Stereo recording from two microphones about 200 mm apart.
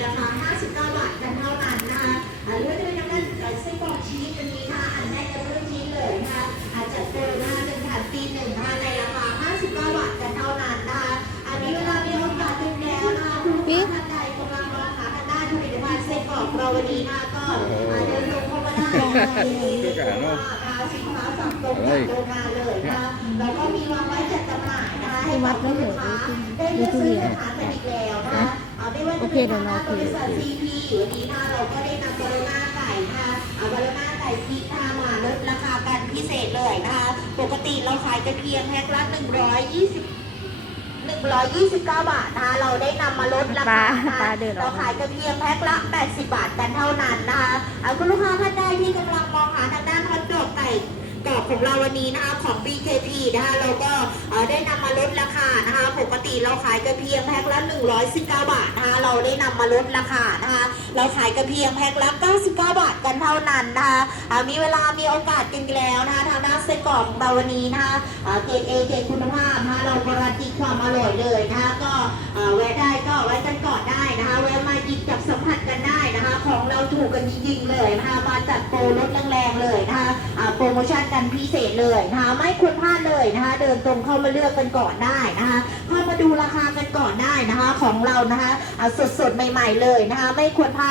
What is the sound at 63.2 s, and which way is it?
A woman's voice, 5° right (ahead or behind).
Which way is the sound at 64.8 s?
25° left (ahead or behind).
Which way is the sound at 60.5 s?
30° right (ahead or behind).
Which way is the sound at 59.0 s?
15° left (ahead or behind).